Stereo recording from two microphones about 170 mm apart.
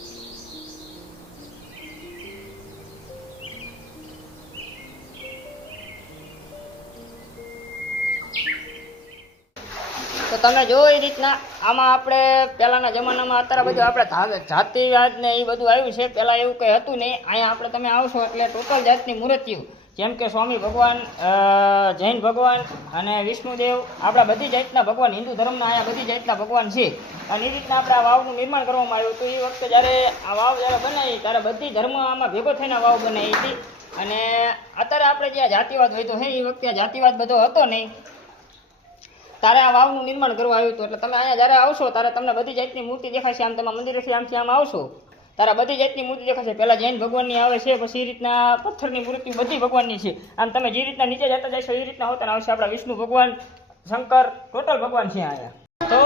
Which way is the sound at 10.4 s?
25° left (ahead or behind).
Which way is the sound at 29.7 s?
35° left (ahead or behind).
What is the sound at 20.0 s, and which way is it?
Speech, 20° left (ahead or behind).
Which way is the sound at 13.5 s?
15° left (ahead or behind).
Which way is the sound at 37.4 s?
45° left (ahead or behind).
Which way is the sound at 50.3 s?
15° left (ahead or behind).